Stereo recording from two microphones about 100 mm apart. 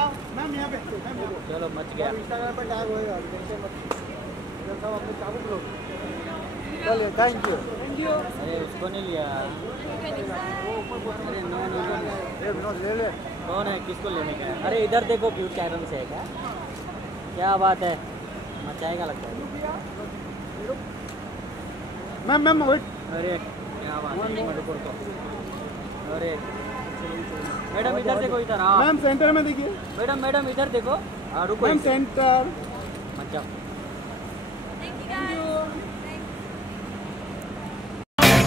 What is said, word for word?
Ma'am यहाँ पे चलो मच गया। इंस्टाग्राम पर टैग होएगा, टेंशन मत, सब अपने काबू करो। चलिए थैंक यू। अरे उसको नहीं लिया। अरे नो नो नो ले ले। कौन है, किसको लेने का है? अरे इधर देखो, क्यूट कैरम से है क्या? क्या बात है, मचाएगा लगता है। Ma'am ma'am wait. अरे क्या बात है, अरे मैडम इधर देखो, इधर हाँ मैम सेंटर में देखिए। मैडम मैडम इधर देखो, हाँ रुको मैम सेंटर मत जाओ।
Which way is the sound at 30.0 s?
50° right (ahead or behind).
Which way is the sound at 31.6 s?
70° left (ahead or behind).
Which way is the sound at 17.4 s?
45° right (ahead or behind).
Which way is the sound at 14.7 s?
45° right (ahead or behind).